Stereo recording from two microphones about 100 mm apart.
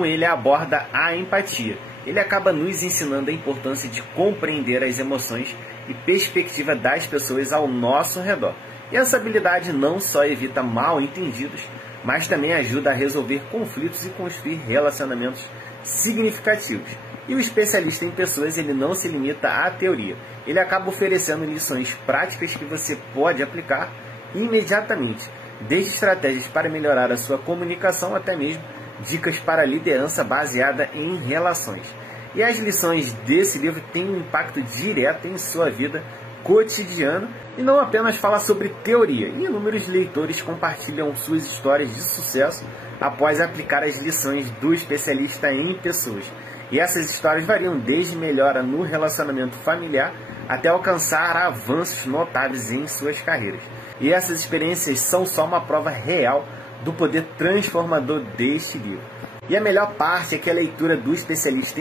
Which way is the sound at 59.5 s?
20° right (ahead or behind).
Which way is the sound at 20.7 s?
20° right (ahead or behind).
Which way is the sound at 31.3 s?
20° right (ahead or behind).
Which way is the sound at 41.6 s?
20° right (ahead or behind).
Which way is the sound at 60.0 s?
30° right (ahead or behind).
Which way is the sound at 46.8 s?
20° right (ahead or behind).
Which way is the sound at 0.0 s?
20° right (ahead or behind).